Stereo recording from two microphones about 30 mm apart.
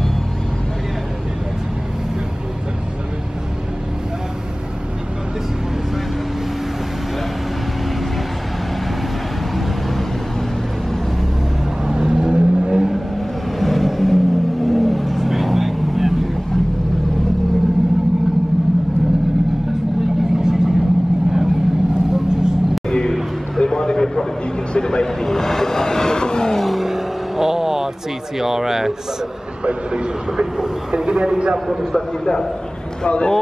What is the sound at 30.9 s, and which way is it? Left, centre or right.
Speech, right.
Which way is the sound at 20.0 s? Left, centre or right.
Centre.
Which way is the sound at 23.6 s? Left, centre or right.
Left.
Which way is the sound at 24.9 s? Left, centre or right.
Centre.